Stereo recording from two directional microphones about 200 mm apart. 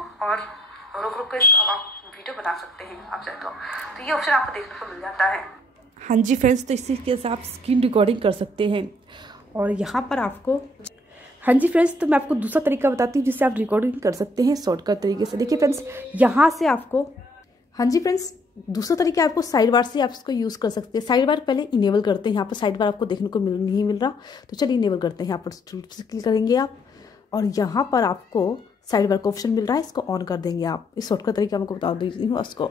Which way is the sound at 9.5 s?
10° right (ahead or behind).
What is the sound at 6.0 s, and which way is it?
A woman's voice, 35° right (ahead or behind).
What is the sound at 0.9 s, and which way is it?
A woman's voice, centre (ahead or behind).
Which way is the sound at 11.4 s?
10° right (ahead or behind).